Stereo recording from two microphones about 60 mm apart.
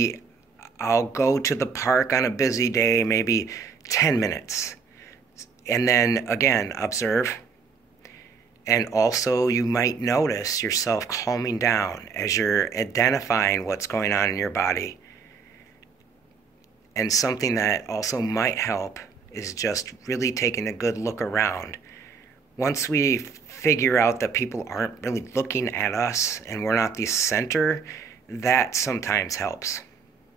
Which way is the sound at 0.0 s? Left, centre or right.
Left.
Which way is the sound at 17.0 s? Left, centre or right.
Left.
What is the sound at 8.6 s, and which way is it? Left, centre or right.
Speech, left.